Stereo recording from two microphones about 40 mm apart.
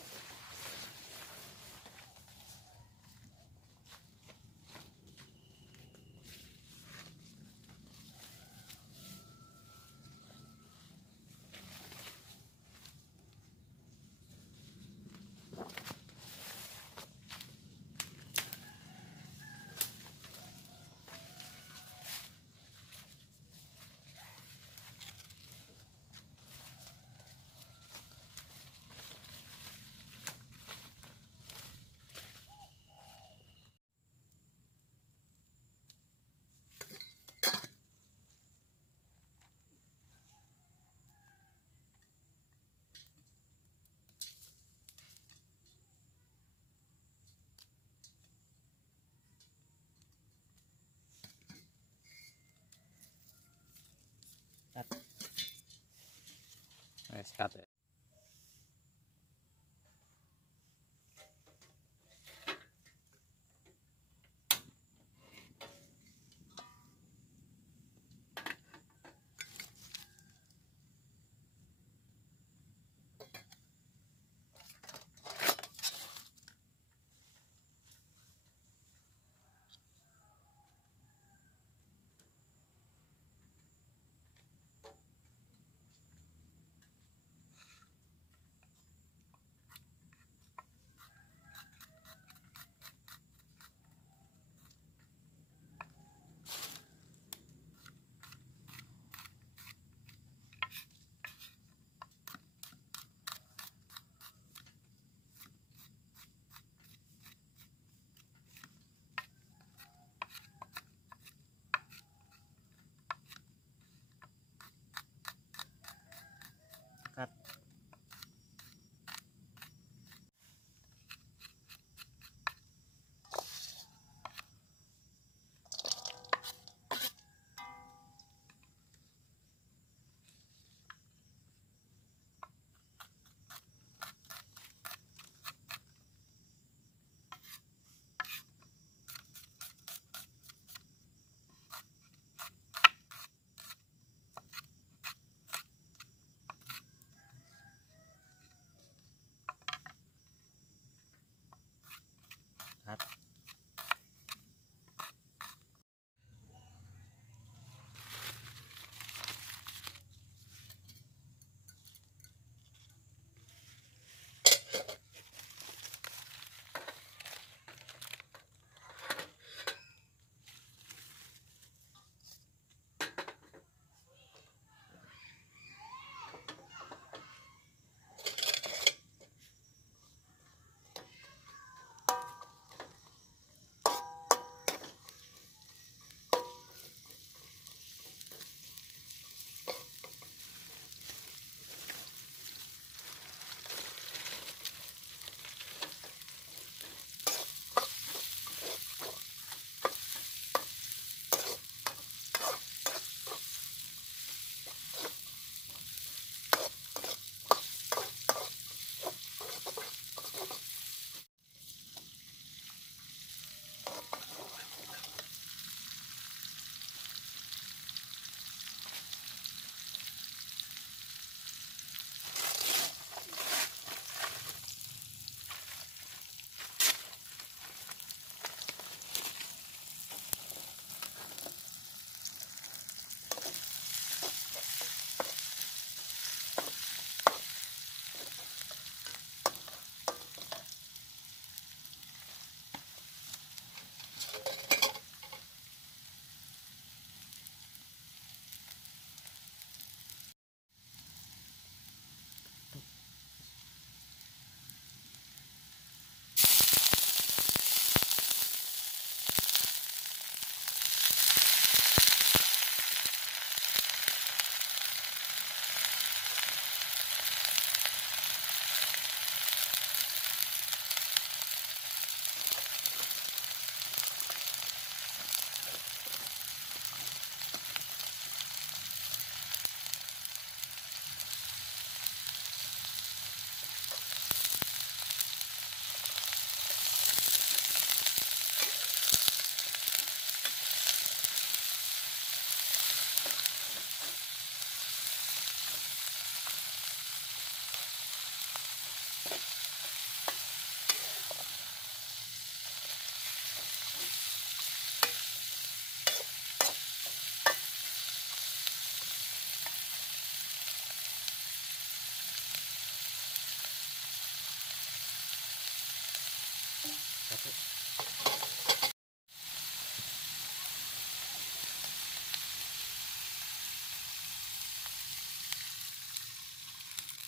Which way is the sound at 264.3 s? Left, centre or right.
Centre.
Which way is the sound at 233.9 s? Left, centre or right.
Left.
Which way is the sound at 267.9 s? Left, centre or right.
Centre.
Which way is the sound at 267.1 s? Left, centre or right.
Centre.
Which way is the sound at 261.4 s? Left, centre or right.
Centre.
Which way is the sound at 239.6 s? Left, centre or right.
Left.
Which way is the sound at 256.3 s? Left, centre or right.
Centre.